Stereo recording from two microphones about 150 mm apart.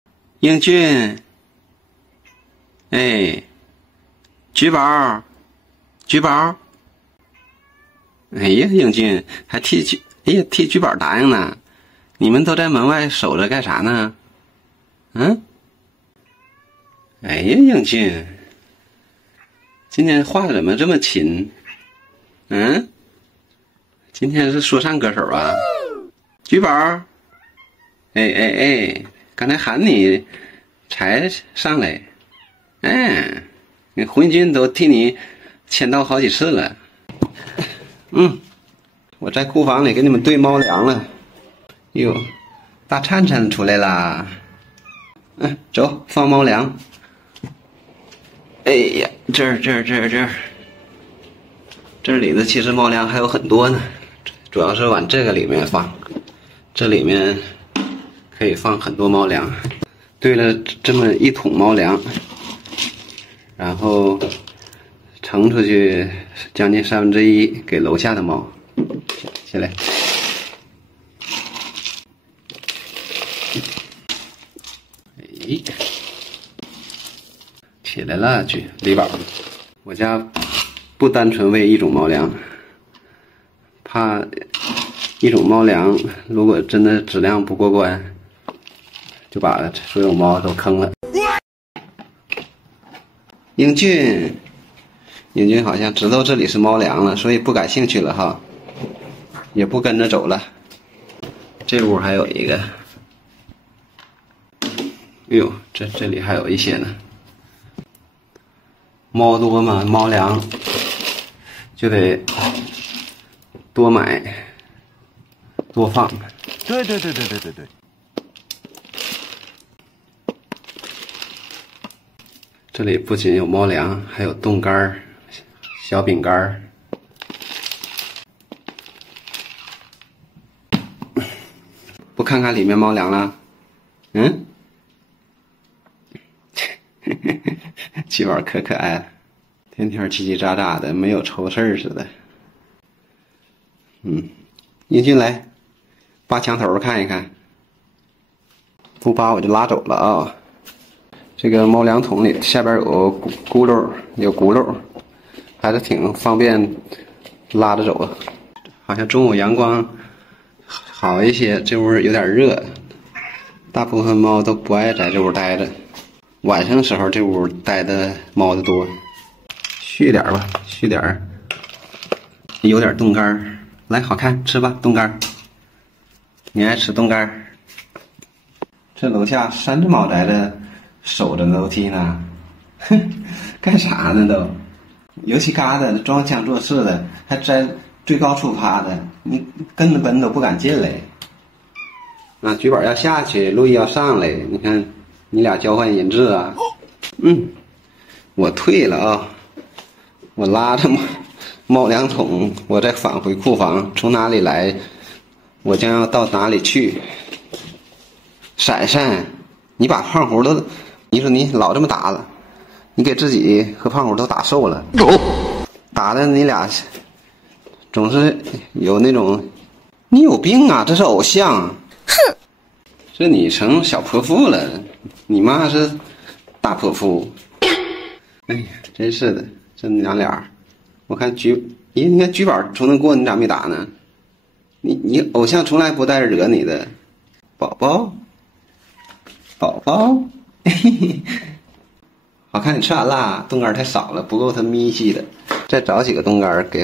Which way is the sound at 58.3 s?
Centre (ahead or behind).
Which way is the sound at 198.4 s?
Centre (ahead or behind).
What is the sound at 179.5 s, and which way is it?
Speech, 20° right (ahead or behind).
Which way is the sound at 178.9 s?
15° right (ahead or behind).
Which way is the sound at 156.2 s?
Centre (ahead or behind).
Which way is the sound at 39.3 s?
5° right (ahead or behind).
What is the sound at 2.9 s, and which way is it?
Speech, centre (ahead or behind).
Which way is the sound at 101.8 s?
10° right (ahead or behind).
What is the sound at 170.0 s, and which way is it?
Speech, centre (ahead or behind).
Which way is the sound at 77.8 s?
Centre (ahead or behind).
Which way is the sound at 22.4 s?
Centre (ahead or behind).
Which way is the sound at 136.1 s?
5° left (ahead or behind).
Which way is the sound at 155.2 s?
Centre (ahead or behind).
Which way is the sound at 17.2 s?
Centre (ahead or behind).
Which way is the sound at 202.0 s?
Centre (ahead or behind).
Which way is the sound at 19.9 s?
5° left (ahead or behind).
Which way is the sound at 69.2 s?
5° left (ahead or behind).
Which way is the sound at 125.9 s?
5° left (ahead or behind).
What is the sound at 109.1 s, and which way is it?
Speech, centre (ahead or behind).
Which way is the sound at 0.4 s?
5° left (ahead or behind).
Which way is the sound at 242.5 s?
Centre (ahead or behind).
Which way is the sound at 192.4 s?
10° right (ahead or behind).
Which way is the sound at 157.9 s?
20° left (ahead or behind).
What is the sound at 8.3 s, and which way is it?
Speech, centre (ahead or behind).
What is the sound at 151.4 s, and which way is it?
Speech, centre (ahead or behind).